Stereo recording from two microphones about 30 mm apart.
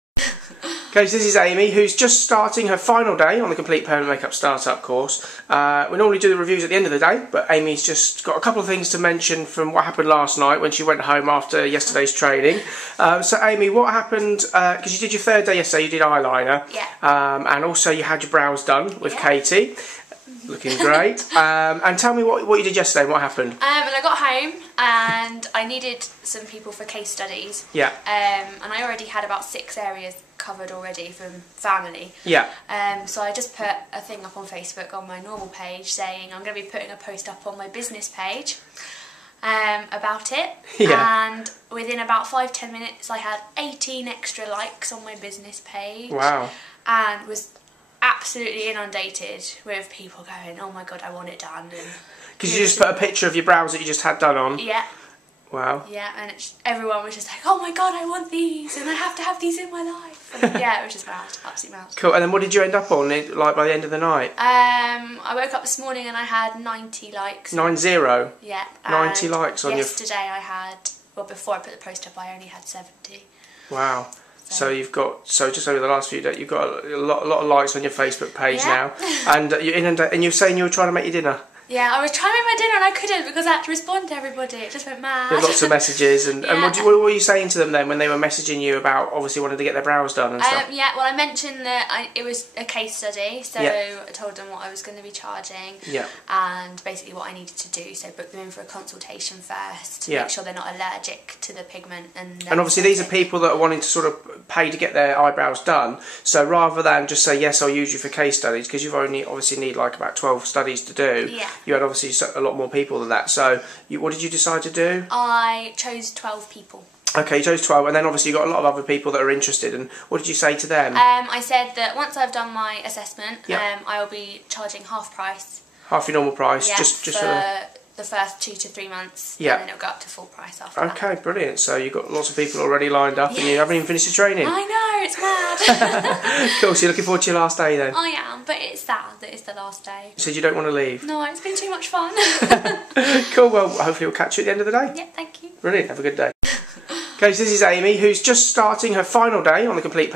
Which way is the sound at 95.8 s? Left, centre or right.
Centre.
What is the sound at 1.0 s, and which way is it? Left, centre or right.
Speech, centre.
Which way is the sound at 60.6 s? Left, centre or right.
Centre.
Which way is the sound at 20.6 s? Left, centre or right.
Centre.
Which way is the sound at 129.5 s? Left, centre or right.
Centre.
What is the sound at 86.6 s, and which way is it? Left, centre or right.
Speech, centre.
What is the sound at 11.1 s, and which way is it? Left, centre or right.
Speech, centre.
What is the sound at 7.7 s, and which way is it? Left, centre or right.
Speech, centre.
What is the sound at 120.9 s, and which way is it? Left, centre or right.
A woman's voice, centre.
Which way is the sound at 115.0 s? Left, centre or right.
Centre.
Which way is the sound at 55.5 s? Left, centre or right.
Centre.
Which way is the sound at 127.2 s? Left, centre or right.
Centre.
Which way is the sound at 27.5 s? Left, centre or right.
Centre.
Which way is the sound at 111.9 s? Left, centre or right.
Centre.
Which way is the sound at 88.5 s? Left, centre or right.
Centre.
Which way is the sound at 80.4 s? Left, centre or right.
Centre.